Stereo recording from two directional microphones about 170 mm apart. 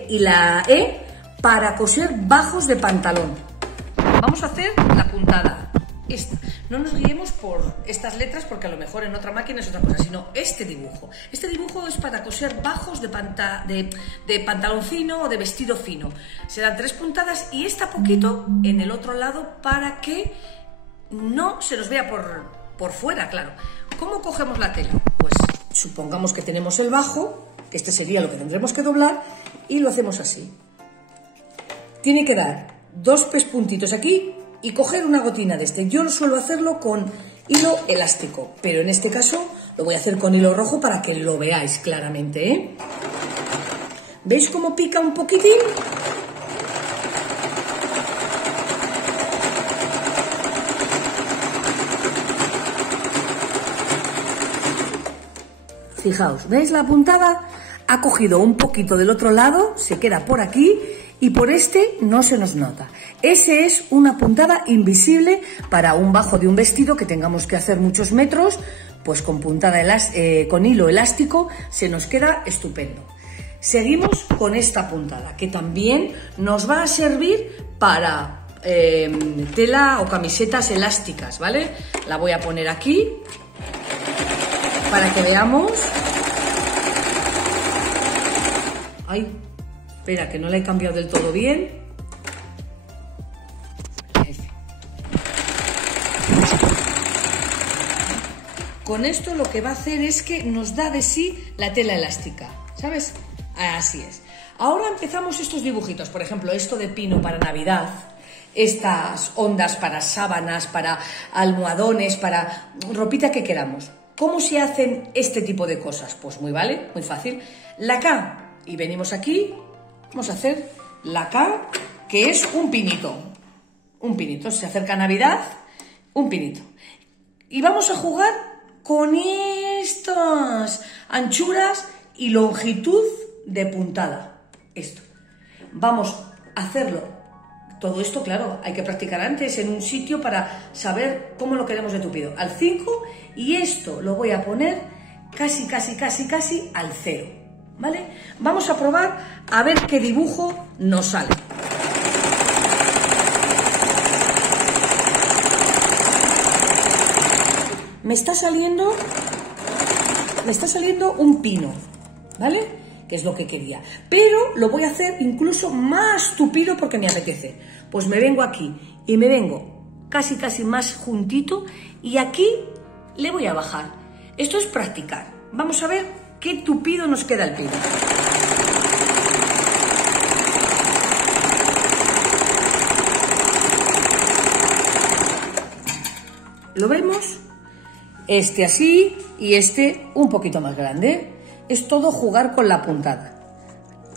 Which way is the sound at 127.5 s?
5° right (ahead or behind).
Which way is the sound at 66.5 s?
75° right (ahead or behind).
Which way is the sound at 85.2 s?
15° right (ahead or behind).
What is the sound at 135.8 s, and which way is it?
Speech, 5° left (ahead or behind).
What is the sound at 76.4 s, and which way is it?
A woman's voice, 15° right (ahead or behind).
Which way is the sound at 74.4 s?
65° right (ahead or behind).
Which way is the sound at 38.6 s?
35° right (ahead or behind).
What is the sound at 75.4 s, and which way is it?
A woman's voice, 35° right (ahead or behind).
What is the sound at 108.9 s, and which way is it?
A woman's voice, centre (ahead or behind).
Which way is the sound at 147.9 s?
Centre (ahead or behind).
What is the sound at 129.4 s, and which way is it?
Female singing, centre (ahead or behind).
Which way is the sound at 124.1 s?
Centre (ahead or behind).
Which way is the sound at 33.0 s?
30° right (ahead or behind).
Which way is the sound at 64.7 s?
80° right.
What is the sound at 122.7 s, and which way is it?
Speech, 5° left (ahead or behind).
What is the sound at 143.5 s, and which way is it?
A woman's voice, centre (ahead or behind).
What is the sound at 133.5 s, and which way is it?
A woman's voice, centre (ahead or behind).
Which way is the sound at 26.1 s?
40° right (ahead or behind).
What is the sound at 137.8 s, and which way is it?
A woman's voice, centre (ahead or behind).